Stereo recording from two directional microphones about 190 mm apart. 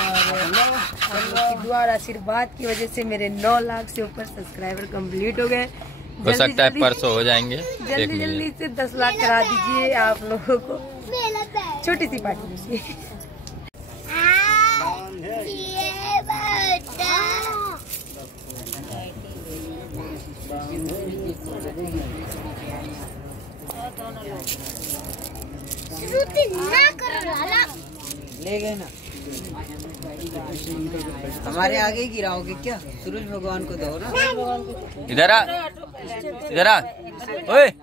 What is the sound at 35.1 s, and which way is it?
Speech, 5° left (ahead or behind).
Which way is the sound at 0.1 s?
30° left (ahead or behind).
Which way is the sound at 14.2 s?
40° left (ahead or behind).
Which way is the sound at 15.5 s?
35° left (ahead or behind).